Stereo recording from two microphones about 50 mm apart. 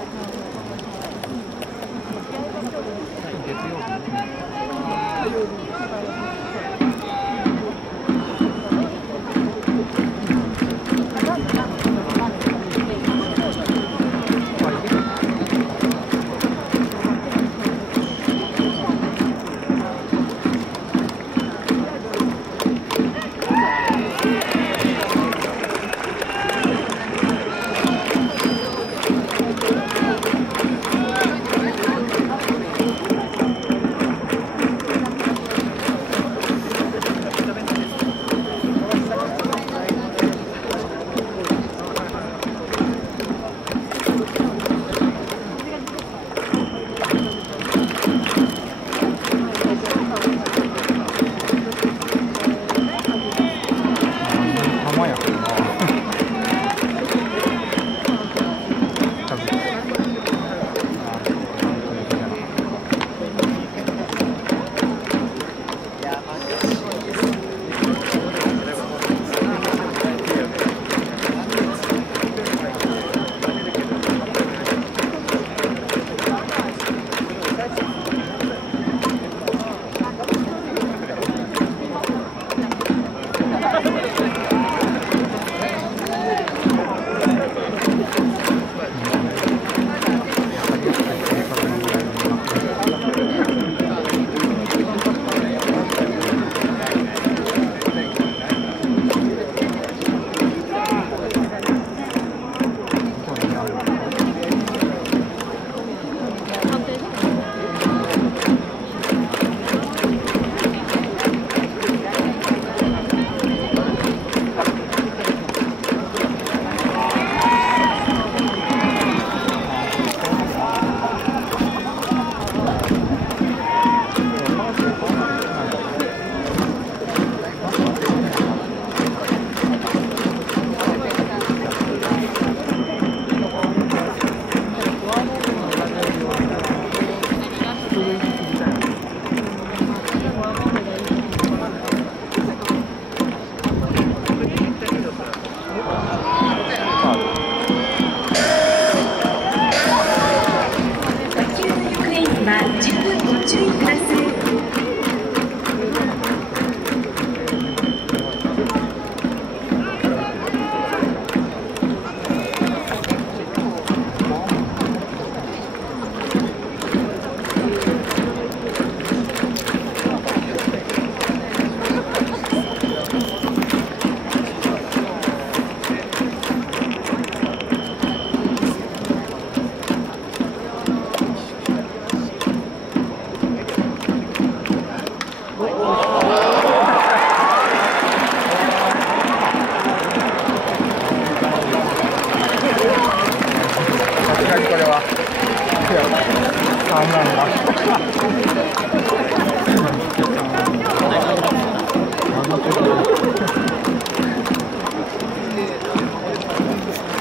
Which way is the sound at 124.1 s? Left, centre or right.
Left.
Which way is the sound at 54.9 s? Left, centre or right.
Left.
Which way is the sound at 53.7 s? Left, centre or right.
Left.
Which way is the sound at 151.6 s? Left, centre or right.
Left.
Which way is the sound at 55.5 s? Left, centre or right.
Left.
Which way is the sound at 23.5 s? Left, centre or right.
Centre.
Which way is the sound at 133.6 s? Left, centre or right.
Left.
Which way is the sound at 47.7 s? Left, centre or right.
Left.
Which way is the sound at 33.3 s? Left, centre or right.
Left.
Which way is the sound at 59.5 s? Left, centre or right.
Left.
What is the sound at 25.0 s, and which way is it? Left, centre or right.
Music, left.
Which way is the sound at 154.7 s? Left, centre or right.
Left.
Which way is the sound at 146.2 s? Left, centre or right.
Left.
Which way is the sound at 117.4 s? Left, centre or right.
Centre.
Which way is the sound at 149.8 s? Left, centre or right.
Left.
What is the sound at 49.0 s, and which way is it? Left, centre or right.
Crowd, left.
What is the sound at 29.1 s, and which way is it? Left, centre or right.
Music, left.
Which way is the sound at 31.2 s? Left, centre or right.
Left.